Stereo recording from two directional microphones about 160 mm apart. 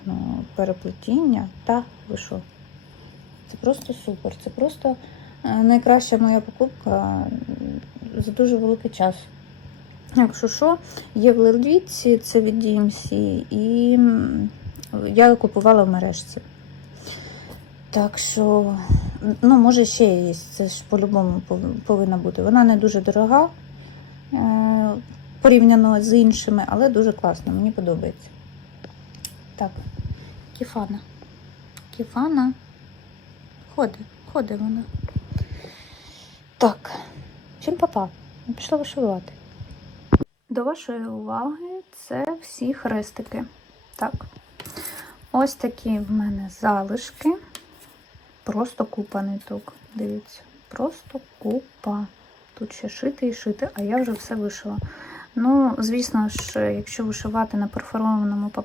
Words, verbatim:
переплетіння та ви що? Це просто супер. Це просто найкраща моя покупка за дуже великий час. Якщо що, є в Лердвіці, це від ді ем сі, і я купувала в мережці. Так що, ну, може ще є, це ж по-любому повинна бути. Вона не дуже дорога, порівняно з іншими, але дуже класна, мені подобається. Так, Кефана. Кефана. Ходить, ходить вона. Так, всім па-па. Пішла вишивати. До вашої уваги це всі хрестики. Так, ось такі в мене залишки. Просто купа ниток. Дивіться, просто купа. Тут ще шити і шити, а я вже все вишила. Ну, звісно ж, якщо вишивати на перфорованому папері,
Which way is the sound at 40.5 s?
Centre (ahead or behind).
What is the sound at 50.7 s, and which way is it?
Speech, 15° right (ahead or behind).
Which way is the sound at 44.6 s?
20° right (ahead or behind).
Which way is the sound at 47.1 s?
Centre (ahead or behind).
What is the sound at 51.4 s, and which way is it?
Speech, centre (ahead or behind).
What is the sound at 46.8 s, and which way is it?
A woman's voice, 20° right (ahead or behind).